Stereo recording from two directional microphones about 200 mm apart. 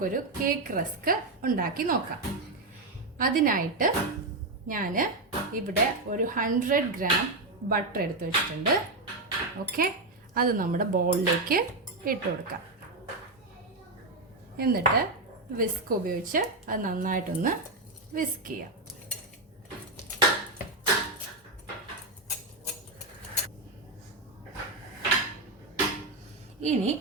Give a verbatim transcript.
ഒരു cake rusk ഉണ്ടാക്കി നോക്കാം. അതിനായിട്ട് ഞാൻ ഇവിടെ ഒരു ഹൺഡ്രഡ് ഗ്രാം ബട്ടർ എടുത്ത് വെച്ചിട്ടുണ്ട്. ഓക്കെ, അത് നമ്മുടെ ബൗളിലേക്ക് ഇട്ട് കൊടുക്കാം. എന്നിട്ട് വിസ്ക് ഉപയോഗിച്ച് അത് നന്നായിട്ടൊന്ന് വിസ്ക് ചെയ്യാം. ഇനി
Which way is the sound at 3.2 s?
45° right (ahead or behind).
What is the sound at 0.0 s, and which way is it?
A woman's voice, 45° right (ahead or behind).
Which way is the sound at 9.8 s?
45° right (ahead or behind).